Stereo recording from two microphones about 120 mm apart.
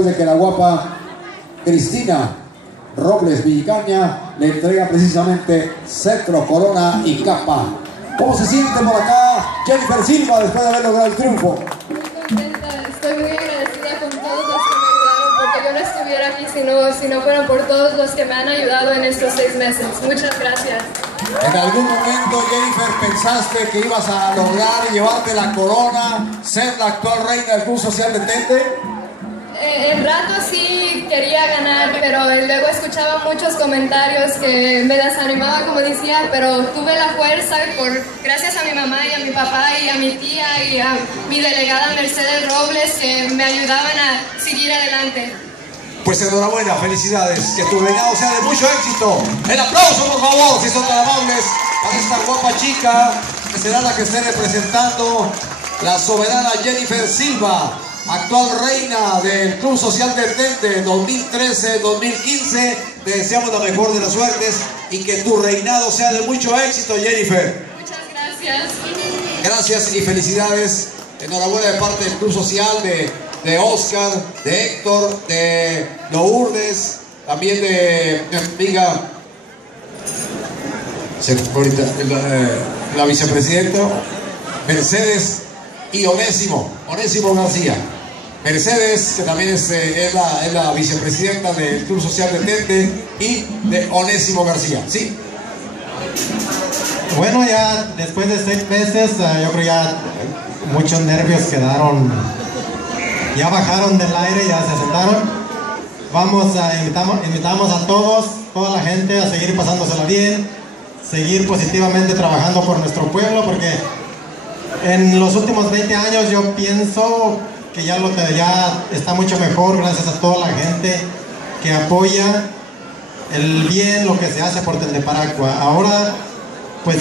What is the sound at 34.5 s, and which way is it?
A woman's voice, 40° left (ahead or behind).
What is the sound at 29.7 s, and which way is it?
Music, 40° left (ahead or behind).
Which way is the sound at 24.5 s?
45° left (ahead or behind).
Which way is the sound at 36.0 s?
35° left (ahead or behind).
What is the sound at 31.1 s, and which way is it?
A woman's voice, 40° left (ahead or behind).